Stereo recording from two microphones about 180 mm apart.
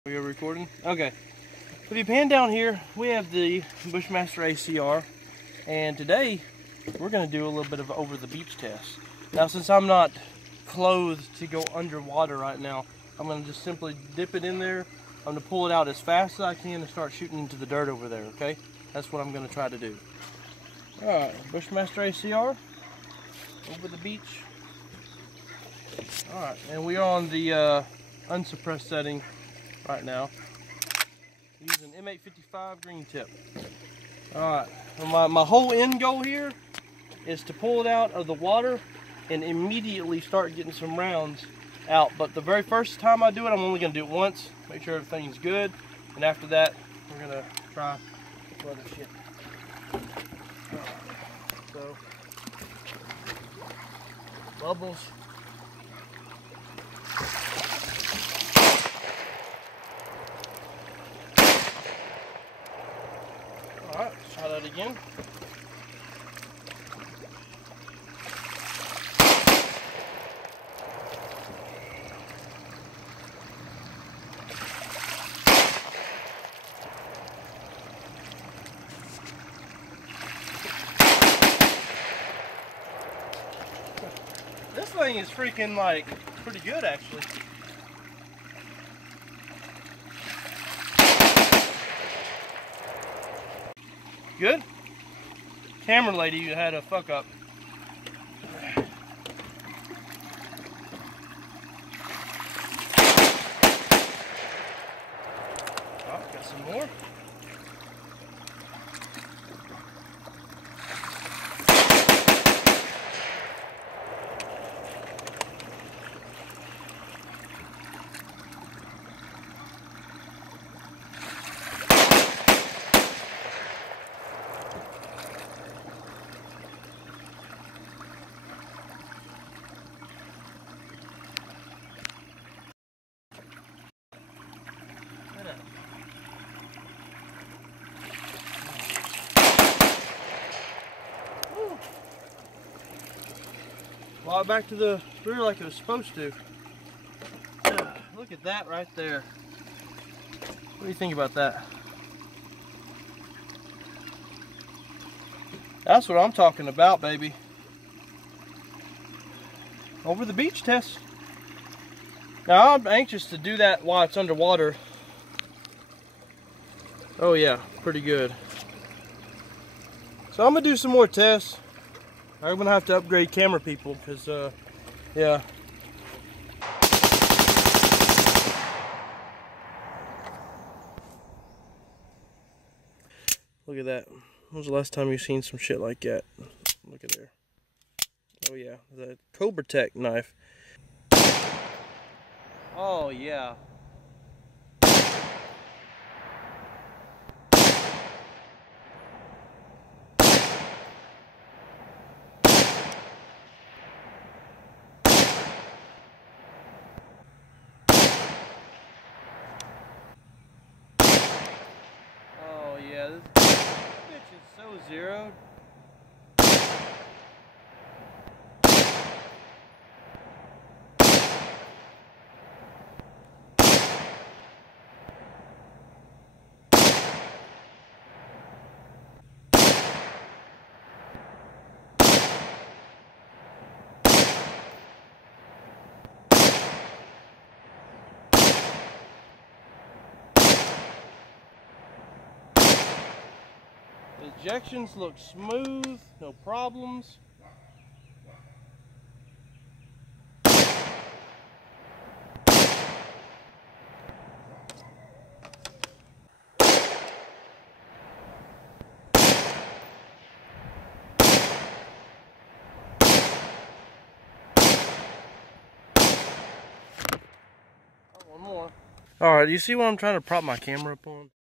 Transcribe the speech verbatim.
We are recording? Okay. If you pan down here, we have the Bushmaster A C R, and today we're going to do a little bit of over the beach test. Now, since I'm not clothed to go underwater right now, I'm going to just simply dip it in there. I'm going to pull it out as fast as I can and start shooting into the dirt over there, okay? That's what I'm going to try to do. Alright, Bushmaster A C R, over the beach. Alright, and we are on the uh, unsuppressed setting right now. Using M eight fifty-five green tip. Alright, my, my whole end goal here is to pull it out of the water and immediately start getting some rounds out. But the very first time I do it, I'm only going to do it once, make sure everything's good, and after that, we're going to try other shit. Right. So, bubbles. Alright, try that again. This thing is freaking like pretty good actually. Good? Camera lady, you had a fuck up. Oh, got some more. Well, back to the rear like it was supposed to. Uh, look at that right there. What do you think about that? That's what I'm talking about, baby. Over the beach test. Now, I'm anxious to do that while it's underwater. Oh yeah, pretty good. So I'm gonna do some more tests. I'm gonna have to upgrade camera people because, uh, yeah. Look at that. When was the last time you've seen some shit like that? Look at there. Oh yeah, the Cobra Tech knife. Oh yeah. This bitch is so zeroed. The ejections look smooth, no problems. Oh, one more. Alright, you see what I'm trying to prop my camera up on?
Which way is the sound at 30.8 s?
Centre (ahead or behind).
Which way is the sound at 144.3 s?
10° right (ahead or behind).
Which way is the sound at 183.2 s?
Centre (ahead or behind).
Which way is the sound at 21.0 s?
50° left (ahead or behind).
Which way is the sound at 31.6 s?
Centre (ahead or behind).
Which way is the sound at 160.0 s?
10° left (ahead or behind).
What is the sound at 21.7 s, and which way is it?
Speech, 25° left (ahead or behind).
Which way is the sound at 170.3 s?
20° left (ahead or behind).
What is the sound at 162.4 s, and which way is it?
Speech, 5° left (ahead or behind).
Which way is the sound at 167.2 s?
10° left (ahead or behind).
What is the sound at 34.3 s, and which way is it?
Speech, 35° left (ahead or behind).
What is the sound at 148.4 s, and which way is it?
Speech, 5° right (ahead or behind).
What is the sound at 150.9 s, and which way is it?
Speech, centre (ahead or behind).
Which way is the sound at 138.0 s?
5° right (ahead or behind).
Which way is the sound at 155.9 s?
5° left (ahead or behind).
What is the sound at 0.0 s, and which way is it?
Speech, 10° left (ahead or behind).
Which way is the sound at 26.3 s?
5° left (ahead or behind).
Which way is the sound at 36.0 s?
10° left (ahead or behind).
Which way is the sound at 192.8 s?
Centre (ahead or behind).